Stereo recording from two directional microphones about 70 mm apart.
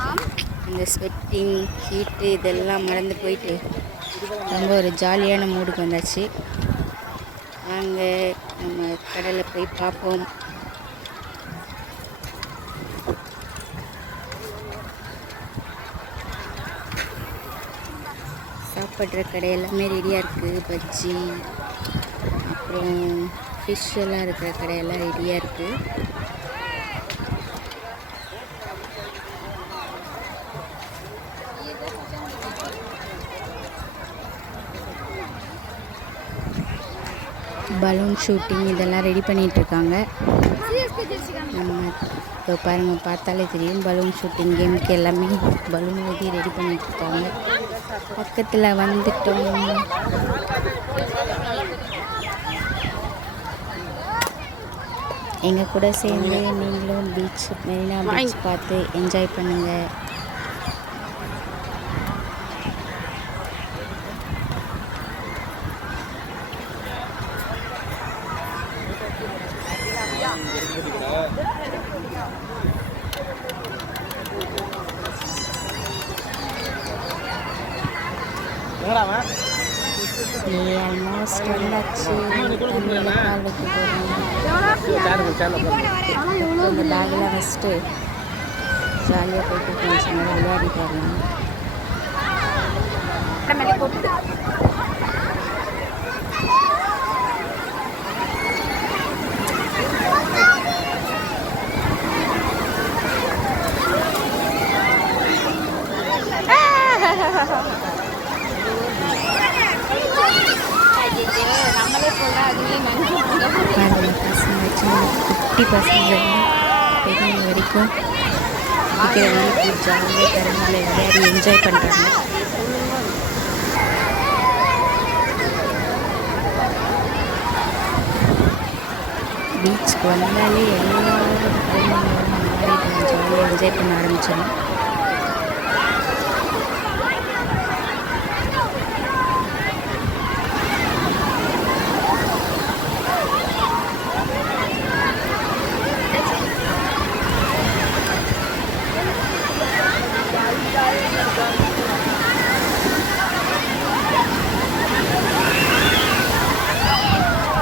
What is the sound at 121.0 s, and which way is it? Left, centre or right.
A child's voice, right.